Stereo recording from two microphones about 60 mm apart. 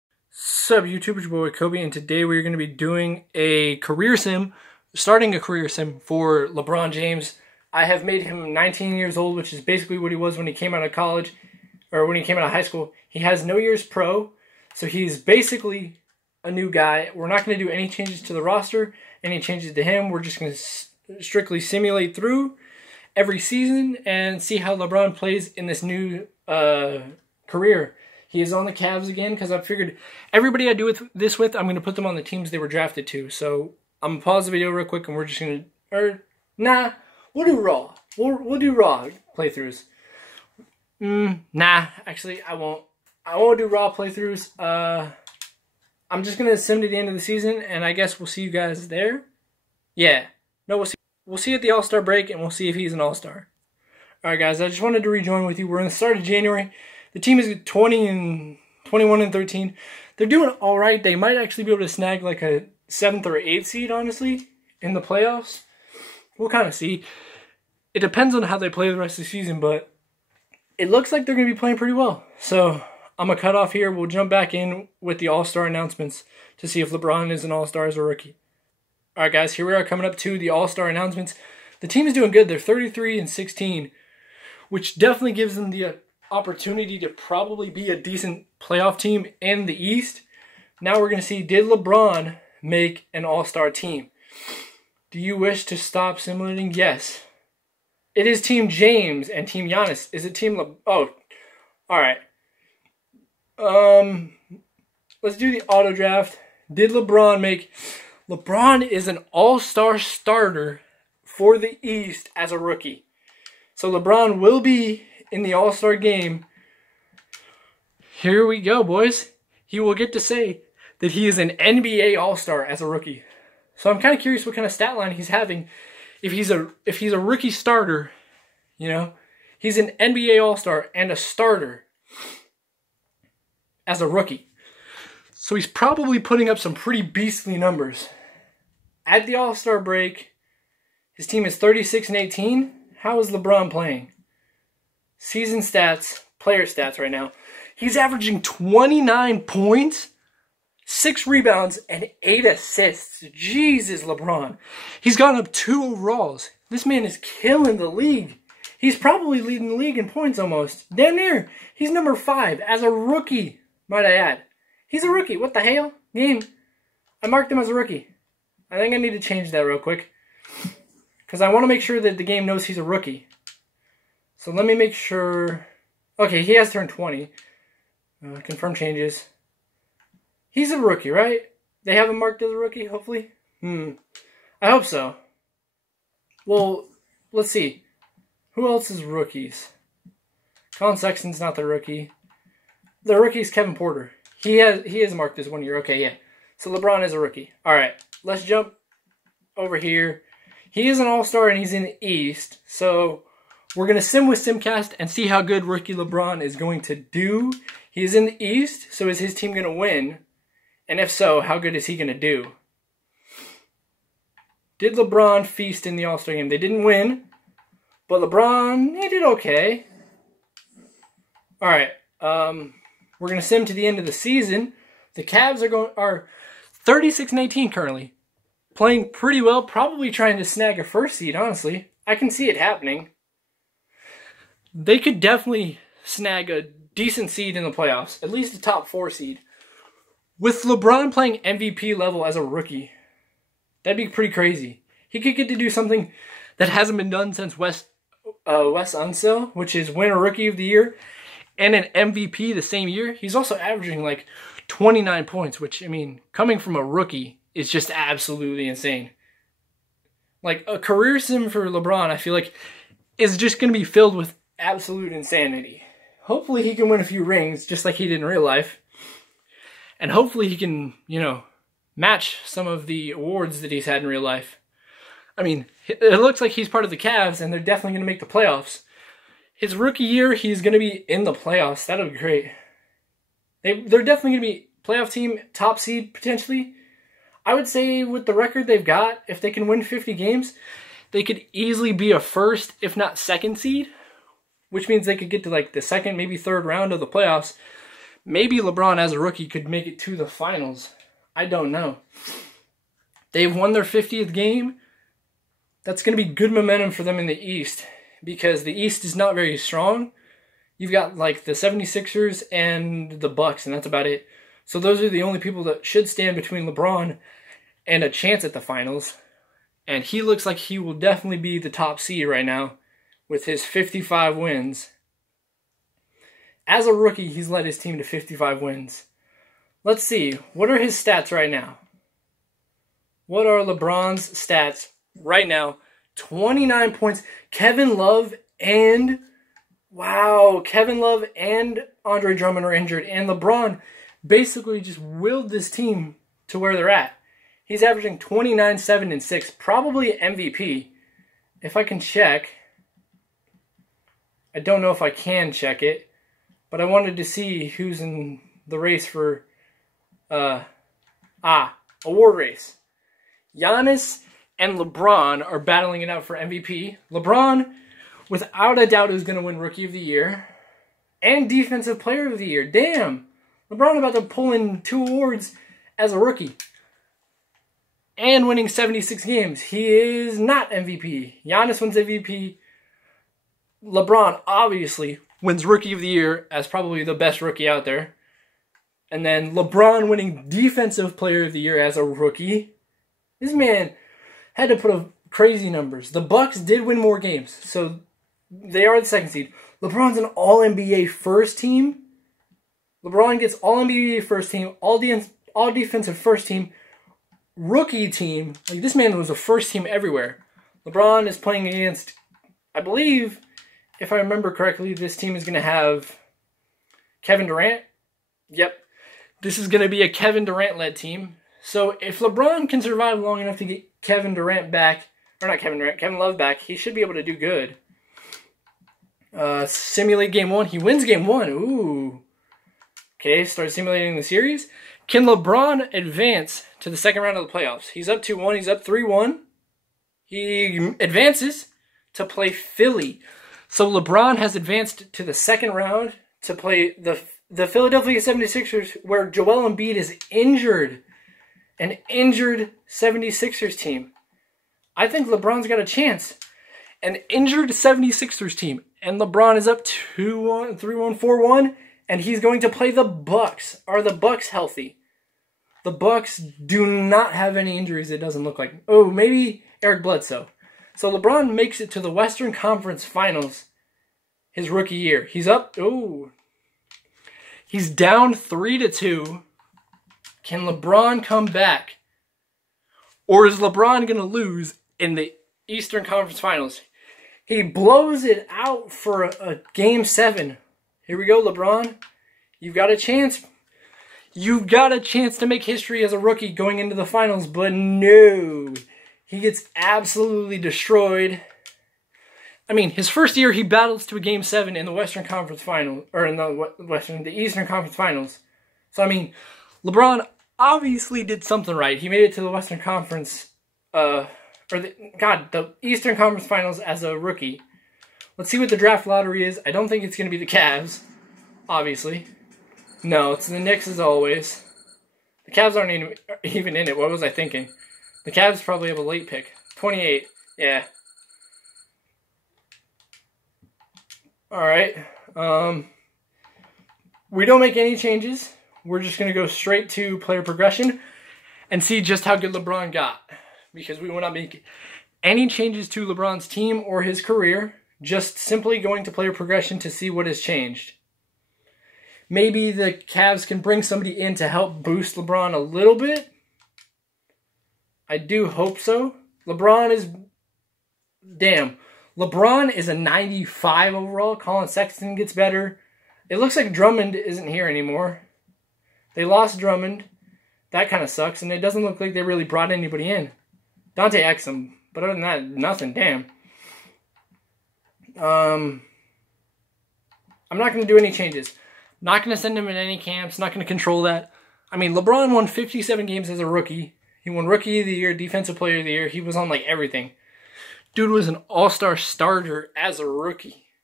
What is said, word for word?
Sup YouTube, it's your boy Kobe, and today we're going to be doing a career sim, starting a career sim for LeBron James. I have made him nineteen years old, which is basically what he was when he came out of college, or when he came out of high school. He has no years pro, so he's basically a new guy. We're not going to do any changes to the roster, any changes to him. We're just going to strictly simulate through every season and see how LeBron plays in this new uh, career. He is on the Cavs again because I figured everybody I do with this with, I'm going to put them on the teams they were drafted to. So I'm going to pause the video real quick and we're just going to, or nah, we'll do Raw. We'll, we'll do Raw playthroughs. Mm, nah, actually I won't. I won't do Raw playthroughs. Uh, I'm just going to sim to the end of the season and I guess we'll see you guys there. Yeah. No, we'll see. We'll see at the All-Star break and we'll see if he's an All-Star. Alright guys, I just wanted to rejoin with you. We're in the start of January. The team is twenty and twenty-one and thirteen. They're doing all right. They might actually be able to snag like a seventh or eighth seed, honestly, in the playoffs. We'll kind of see. It depends on how they play the rest of the season, but it looks like they're going to be playing pretty well. So I'm going to cut off here. We'll jump back in with the All-Star announcements to see if LeBron is an All-Star as a rookie. All right, guys, here we are coming up to the All-Star announcements. The team is doing good. They're thirty-three and sixteen, which definitely gives them the Uh, opportunity to probably be a decent playoff team in the East. Now we're going to see, did LeBron make an all-star team? Do you wish to stop simulating? Yes. It is Team James and Team Giannis. Is it Team Le- Oh, alright. Um, let's do the auto draft. Did LeBron make... LeBron is an all-star starter for the East as a rookie. So LeBron will be in the All-Star game. Here we go, boys. He will get to say that he is an N B A All-Star as a rookie. So I'm kind of curious what kind of stat line he's having. If he's a if he's a rookie starter, you know, he's an N B A All-Star and a starter as a rookie. So he's probably putting up some pretty beastly numbers. At the All-Star break, his team is thirty-six and eighteen. How is LeBron playing? Season stats, player stats right now. He's averaging twenty-nine points, six rebounds, and eight assists. Jesus, LeBron. He's gotten up two overalls. This man is killing the league. He's probably leading the league in points almost. Damn near. He's number five as a rookie, might I add. He's a rookie. What the hell? Game. I marked him as a rookie. I think I need to change that real quick, because I want to make sure that the game knows he's a rookie. So let me make sure. Okay, he has turned twenty. Uh, confirm changes. He's a rookie, right? They have him marked as a rookie, hopefully? Hmm. I hope so. Well, let's see. Who else is rookies? Colin Sexton's not the rookie. The rookie is Kevin Porter. He has he is marked as one year. Okay, yeah. So LeBron is a rookie. Alright, let's jump over here. He is an all-star and he's in the East. So we're going to sim with Simcast and see how good rookie LeBron is going to do. He is in the East, so is his team going to win? And if so, how good is he going to do? Did LeBron feast in the All-Star game? They didn't win, but LeBron, he did okay. Alright, um, we're going to sim to the end of the season. The Cavs are going are thirty-six and eighteen currently. Playing pretty well, probably trying to snag a first seed, honestly. I can see it happening. They could definitely snag a decent seed in the playoffs, at least a top four seed. With LeBron playing M V P level as a rookie, that'd be pretty crazy. He could get to do something that hasn't been done since Wes, uh, Wes Unseld, which is win a Rookie of the Year and an M V P the same year. He's also averaging like twenty-nine points, which, I mean, coming from a rookie is just absolutely insane. Like, a career sim for LeBron, I feel like, is just going to be filled with absolute insanity. Hopefully he can win a few rings, just like he did in real life. And hopefully he can, you know, match some of the awards that he's had in real life. I mean, it looks like he's part of the Cavs, and they're definitely going to make the playoffs. His rookie year, he's going to be in the playoffs. That'll be great. They, they're definitely going to be playoff team, top seed, potentially. I would say with the record they've got, if they can win fifty games, they could easily be a first, if not second seed, which means they could get to like the second, maybe third round of the playoffs. Maybe LeBron as a rookie could make it to the finals. I don't know. They've won their fiftieth game. that's going to be good momentum for them in the East, because the East is not very strong. You've got like the seventy-sixers and the Bucks, and that's about it. So those are the only people that should stand between LeBron and a chance at the finals. And he looks like he will definitely be the top seed right now with his fifty-five wins. As a rookie, he's led his team to fifty-five wins. Let's see, what are his stats right now? What are LeBron's stats right now? twenty-nine points. Kevin Love and, wow, Kevin Love and Andre Drummond are injured. And LeBron basically just willed this team to where they're at. He's averaging twenty-nine, seven, and six. Probably M V P. If I can check. I don't know if I can check it. But I wanted to see who's in the race for... Uh, ah, award race. Giannis and LeBron are battling it out for M V P. LeBron, without a doubt, is going to win Rookie of the Year. And Defensive Player of the Year. Damn! LeBron about to pull in two awards as a rookie. And winning seventy-six games. He is not M V P. Giannis wins M V P. LeBron, obviously, wins Rookie of the Year as probably the best rookie out there. And then LeBron winning Defensive Player of the Year as a rookie. This man had to put up crazy numbers. The Bucks did win more games, so they are the second seed. LeBron's an all N B A first team. LeBron gets all N B A first team, all, de all defensive first team, rookie team. Like, this man was a first team everywhere. LeBron is playing against, I believe, if I remember correctly, this team is going to have Kevin Durant. Yep. This is going to be a Kevin Durant-led team. So if LeBron can survive long enough to get Kevin Durant back, or not Kevin Durant, Kevin Love back, he should be able to do good. Uh, simulate game one. He wins game one. Ooh. Okay, start simulating the series. Can LeBron advance to the second round of the playoffs? He's up two one. He's up three one. He advances to play Philly. So LeBron has advanced to the second round to play the the Philadelphia seventy-sixers, where Joel Embiid is injured. An injured seventy-sixers team. I think LeBron's got a chance. An injured seventy-sixers team. And LeBron is up two one, three one, four one. And he's going to play the Bucks. Are the Bucks healthy? The Bucks do not have any injuries, it doesn't look like. Oh, maybe Eric Bledsoe. So LeBron makes it to the Western Conference Finals his rookie year. He's up. Oh. He's down three to two. Can LeBron come back? Or is LeBron going to lose in the Eastern Conference Finals? He blows it out for a, a game seven. Here we go, LeBron. You've got a chance. You've got a chance to make history as a rookie going into the finals, but no. He gets absolutely destroyed. I mean, his first year he battles to a game seven in the Western Conference Finals, or in the Western, the Eastern Conference Finals. So I mean, LeBron obviously did something right. He made it to the Western Conference, uh, or the, God, the Eastern Conference Finals as a rookie. Let's see what the draft lottery is. I don't think it's going to be the Cavs, obviously. No, it's the Knicks as always. The Cavs aren't even in it. What was I thinking? The Cavs probably have a late pick. twenty-eight. Yeah. Alright. Um, we don't make any changes. We're just going to go straight to player progression and see just how good LeBron got. Because we will not make any changes to LeBron's team or his career. Just simply going to player progression to see what has changed. Maybe the Cavs can bring somebody in to help boost LeBron a little bit. I do hope so. LeBron is... Damn. LeBron is a ninety-five overall. Colin Sexton gets better. It looks like Drummond isn't here anymore. They lost Drummond. That kind of sucks. And it doesn't look like they really brought anybody in. Dante Exum. But other than that, nothing. Damn. Um, I'm not going to do any changes. Not going to send him in any camps. Not going to control that. I mean, LeBron won fifty-seven games as a rookie. He won Rookie of the Year, Defensive Player of the Year. He was on, like, everything. Dude was an all-star starter as a rookie.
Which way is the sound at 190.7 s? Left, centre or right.
Left.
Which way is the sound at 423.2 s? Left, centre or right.
Left.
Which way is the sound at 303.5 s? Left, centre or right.
Centre.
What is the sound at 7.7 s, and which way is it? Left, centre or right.
Speech, left.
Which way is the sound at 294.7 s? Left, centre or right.
Left.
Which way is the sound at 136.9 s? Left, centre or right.
Centre.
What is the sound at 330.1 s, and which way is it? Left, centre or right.
Speech, left.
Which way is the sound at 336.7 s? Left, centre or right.
Left.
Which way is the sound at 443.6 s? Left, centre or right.
Centre.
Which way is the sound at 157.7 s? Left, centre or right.
Left.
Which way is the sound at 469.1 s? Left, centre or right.
Left.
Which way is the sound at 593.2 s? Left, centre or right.
Left.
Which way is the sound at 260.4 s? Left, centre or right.
Centre.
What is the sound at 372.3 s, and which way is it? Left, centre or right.
Speech, left.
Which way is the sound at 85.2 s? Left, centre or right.
Centre.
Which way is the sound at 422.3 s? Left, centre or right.
Centre.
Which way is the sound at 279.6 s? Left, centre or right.
Centre.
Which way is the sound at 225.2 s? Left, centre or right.
Left.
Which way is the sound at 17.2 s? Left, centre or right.
Left.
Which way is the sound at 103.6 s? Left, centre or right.
Centre.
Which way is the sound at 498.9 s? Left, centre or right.
Left.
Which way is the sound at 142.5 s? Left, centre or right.
Left.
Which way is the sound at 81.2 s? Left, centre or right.
Left.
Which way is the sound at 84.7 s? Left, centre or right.
Centre.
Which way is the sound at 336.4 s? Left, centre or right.
Left.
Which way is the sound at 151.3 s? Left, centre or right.
Left.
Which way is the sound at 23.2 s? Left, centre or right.
Left.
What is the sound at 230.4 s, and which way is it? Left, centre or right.
Speech, left.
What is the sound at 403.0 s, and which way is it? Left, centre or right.
Speech, left.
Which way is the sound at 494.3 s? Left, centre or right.
Centre.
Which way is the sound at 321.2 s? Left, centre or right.
Left.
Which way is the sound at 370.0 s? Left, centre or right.
Left.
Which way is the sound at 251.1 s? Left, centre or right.
Centre.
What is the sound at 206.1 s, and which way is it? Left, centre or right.
Speech, left.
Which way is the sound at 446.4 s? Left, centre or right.
Left.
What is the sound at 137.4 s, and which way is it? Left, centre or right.
Speech, left.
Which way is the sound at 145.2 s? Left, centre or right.
Left.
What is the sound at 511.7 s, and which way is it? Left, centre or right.
Speech, centre.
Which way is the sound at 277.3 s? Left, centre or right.
Left.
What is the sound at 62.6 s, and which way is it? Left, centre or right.
Speech, left.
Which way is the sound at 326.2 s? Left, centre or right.
Left.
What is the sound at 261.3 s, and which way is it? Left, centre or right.
Speech, centre.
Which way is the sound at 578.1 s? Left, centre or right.
Left.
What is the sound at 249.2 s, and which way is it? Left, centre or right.
Speech, left.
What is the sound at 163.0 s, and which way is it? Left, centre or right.
Speech, left.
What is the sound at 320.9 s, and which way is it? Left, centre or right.
Speech, left.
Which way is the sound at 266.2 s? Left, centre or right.
Left.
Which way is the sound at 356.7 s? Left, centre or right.
Left.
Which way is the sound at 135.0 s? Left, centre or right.
Centre.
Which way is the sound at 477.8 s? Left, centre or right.
Centre.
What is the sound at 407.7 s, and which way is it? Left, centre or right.
Speech, left.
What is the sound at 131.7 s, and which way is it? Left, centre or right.
Gasp, left.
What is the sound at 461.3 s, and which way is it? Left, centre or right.
Speech, left.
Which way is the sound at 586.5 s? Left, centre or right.
Left.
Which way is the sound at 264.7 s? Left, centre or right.
Left.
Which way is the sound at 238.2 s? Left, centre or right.
Left.